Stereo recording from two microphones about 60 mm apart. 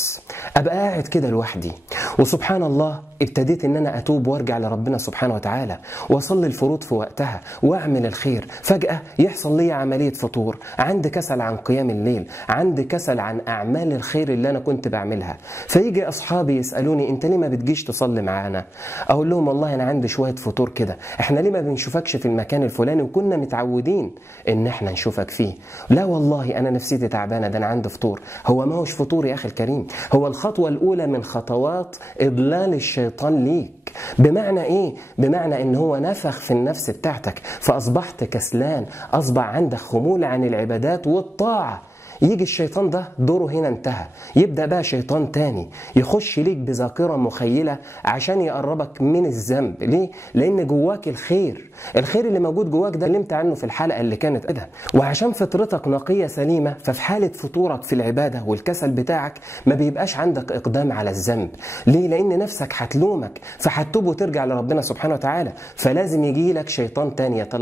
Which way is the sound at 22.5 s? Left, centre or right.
Left.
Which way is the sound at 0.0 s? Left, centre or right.
Left.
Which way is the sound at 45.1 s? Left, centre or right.
Left.